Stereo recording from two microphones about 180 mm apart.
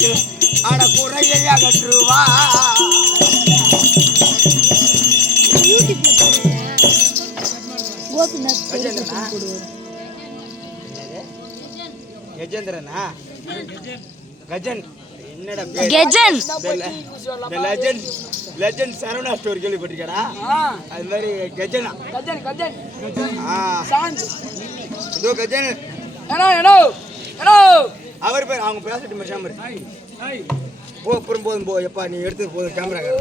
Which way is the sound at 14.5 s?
Centre (ahead or behind).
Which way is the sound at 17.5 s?
10° right (ahead or behind).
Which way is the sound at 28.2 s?
15° right (ahead or behind).